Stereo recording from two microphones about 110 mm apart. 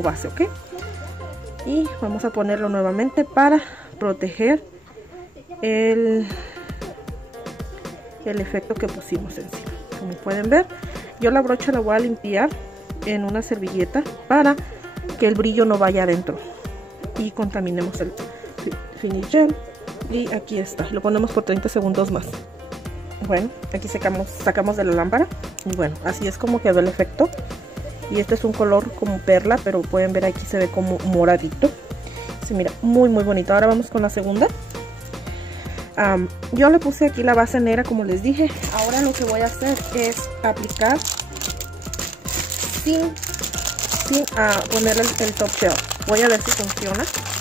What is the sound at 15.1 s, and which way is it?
Speech, 25° right (ahead or behind).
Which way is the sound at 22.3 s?
Centre (ahead or behind).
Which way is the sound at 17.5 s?
20° right (ahead or behind).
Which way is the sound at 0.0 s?
20° right (ahead or behind).